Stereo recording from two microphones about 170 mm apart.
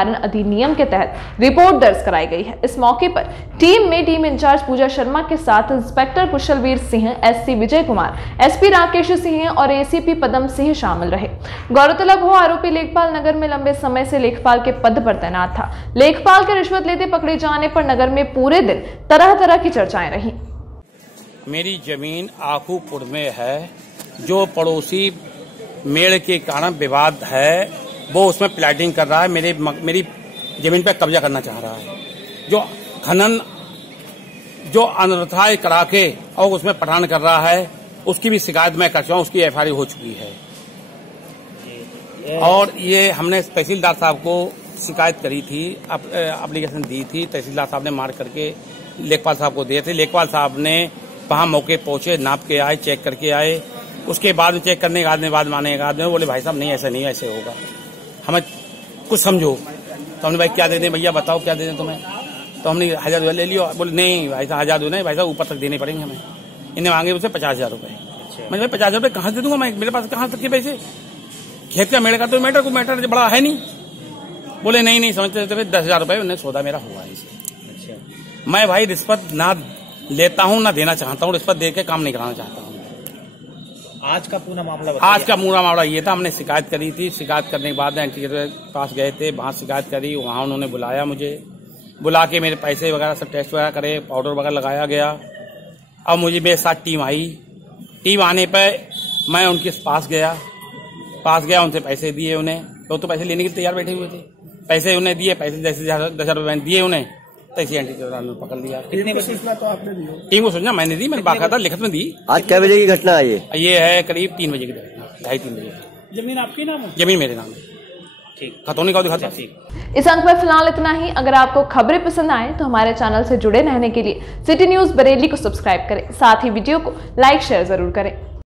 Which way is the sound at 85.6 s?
10° left (ahead or behind).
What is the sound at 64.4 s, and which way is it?
A man's voice, 15° left (ahead or behind).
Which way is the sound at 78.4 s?
10° left (ahead or behind).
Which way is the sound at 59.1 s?
15° left (ahead or behind).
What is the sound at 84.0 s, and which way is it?
A man's voice, 60° left (ahead or behind).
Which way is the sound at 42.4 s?
20° left (ahead or behind).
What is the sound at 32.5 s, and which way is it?
A man's voice, 15° left (ahead or behind).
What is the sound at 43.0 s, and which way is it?
A man's voice, 15° left (ahead or behind).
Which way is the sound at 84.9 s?
10° left (ahead or behind).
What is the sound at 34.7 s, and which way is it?
A man's voice, 20° left (ahead or behind).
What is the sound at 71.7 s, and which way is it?
A man's voice, 10° left (ahead or behind).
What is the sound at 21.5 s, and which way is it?
A man's voice, 15° left (ahead or behind).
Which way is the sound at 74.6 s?
10° left (ahead or behind).